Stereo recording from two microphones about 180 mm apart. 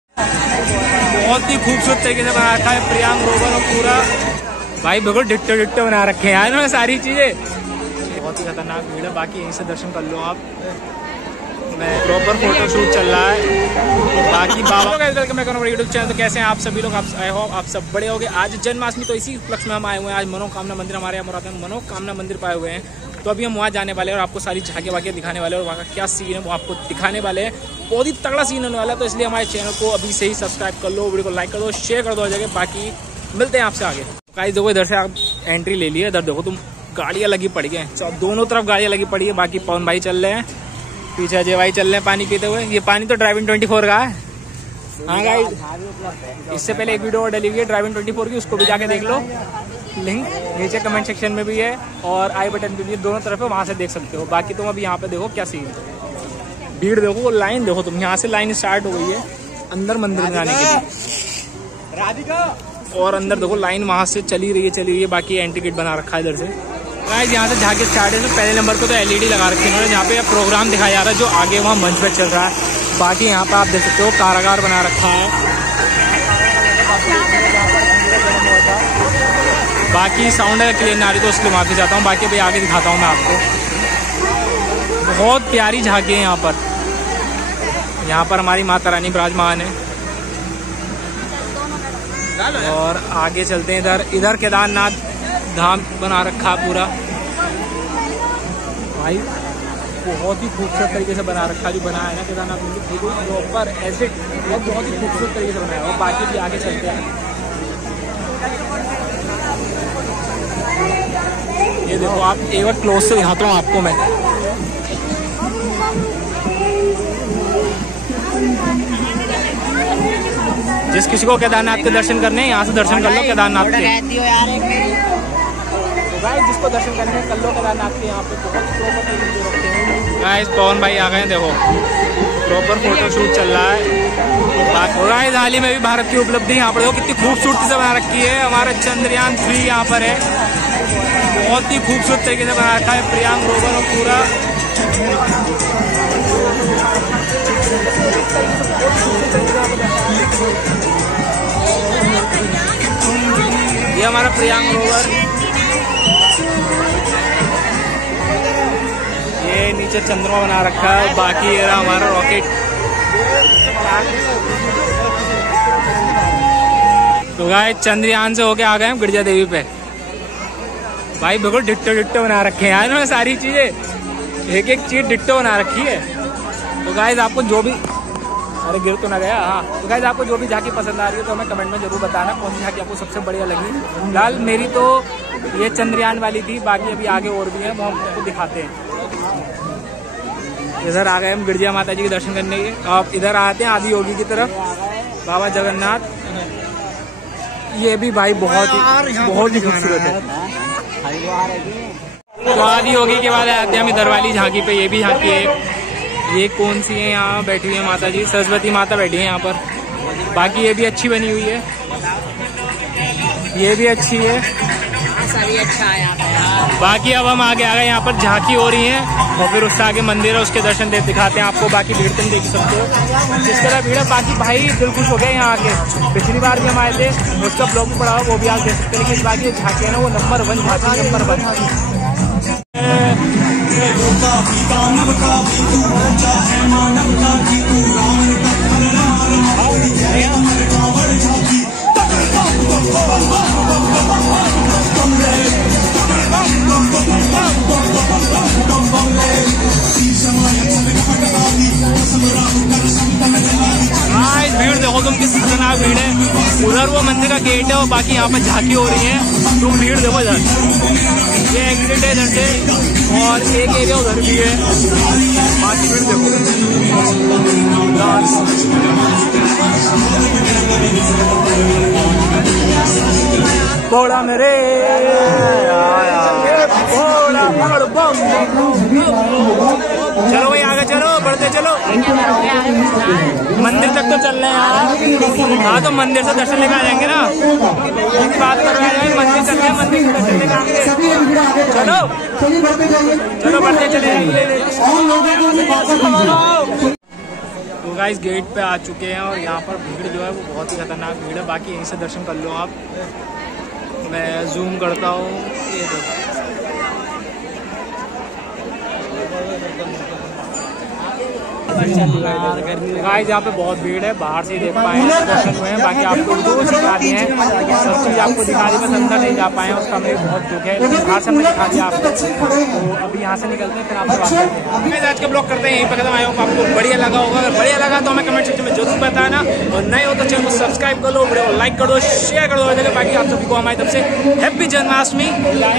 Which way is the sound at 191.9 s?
5° left (ahead or behind).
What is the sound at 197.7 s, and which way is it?
Speech, 20° left (ahead or behind).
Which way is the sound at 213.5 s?
10° left (ahead or behind).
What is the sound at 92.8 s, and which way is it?
Speech, 15° left (ahead or behind).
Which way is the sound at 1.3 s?
Centre (ahead or behind).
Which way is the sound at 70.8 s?
Centre (ahead or behind).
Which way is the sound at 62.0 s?
45° left (ahead or behind).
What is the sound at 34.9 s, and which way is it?
Speech, 15° left (ahead or behind).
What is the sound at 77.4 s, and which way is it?
Music, 55° right (ahead or behind).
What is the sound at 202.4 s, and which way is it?
A man's voice, 40° left (ahead or behind).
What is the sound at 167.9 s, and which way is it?
Speech, 5° left (ahead or behind).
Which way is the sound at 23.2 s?
Centre (ahead or behind).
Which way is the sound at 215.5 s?
65° left (ahead or behind).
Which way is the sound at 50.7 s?
5° left (ahead or behind).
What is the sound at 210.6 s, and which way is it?
A man's voice, 5° left (ahead or behind).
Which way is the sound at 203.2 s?
5° left (ahead or behind).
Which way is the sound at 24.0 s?
Centre (ahead or behind).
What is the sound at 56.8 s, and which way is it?
Speech, centre (ahead or behind).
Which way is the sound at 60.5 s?
35° left (ahead or behind).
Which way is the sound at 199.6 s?
85° left.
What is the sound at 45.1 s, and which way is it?
Speech, 45° right (ahead or behind).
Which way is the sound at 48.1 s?
5° left (ahead or behind).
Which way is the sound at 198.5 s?
90° left.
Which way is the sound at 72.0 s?
15° left (ahead or behind).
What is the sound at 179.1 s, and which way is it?
Speech, centre (ahead or behind).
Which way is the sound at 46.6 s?
Centre (ahead or behind).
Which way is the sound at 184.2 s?
5° left (ahead or behind).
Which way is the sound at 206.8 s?
10° left (ahead or behind).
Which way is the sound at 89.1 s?
Centre (ahead or behind).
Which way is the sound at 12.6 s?
Centre (ahead or behind).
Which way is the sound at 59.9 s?
15° left (ahead or behind).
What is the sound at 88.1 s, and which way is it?
Speech, 10° left (ahead or behind).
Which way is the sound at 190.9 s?
15° left (ahead or behind).